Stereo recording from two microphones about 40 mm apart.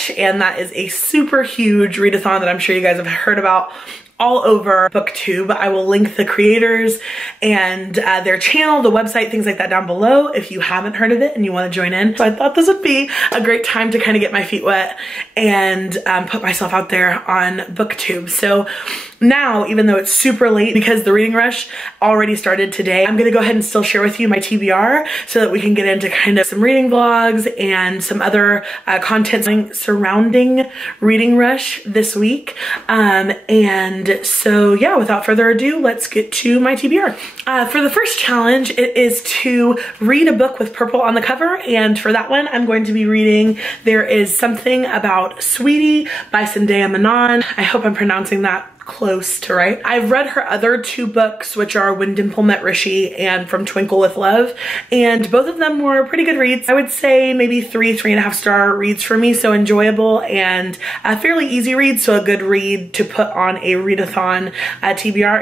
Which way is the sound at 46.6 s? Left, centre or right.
Centre.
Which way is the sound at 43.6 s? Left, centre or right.
Centre.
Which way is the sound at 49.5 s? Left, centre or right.
Centre.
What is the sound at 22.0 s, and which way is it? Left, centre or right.
Speech, centre.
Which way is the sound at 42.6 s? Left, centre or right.
Centre.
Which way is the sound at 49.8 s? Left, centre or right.
Centre.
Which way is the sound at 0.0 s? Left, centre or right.
Centre.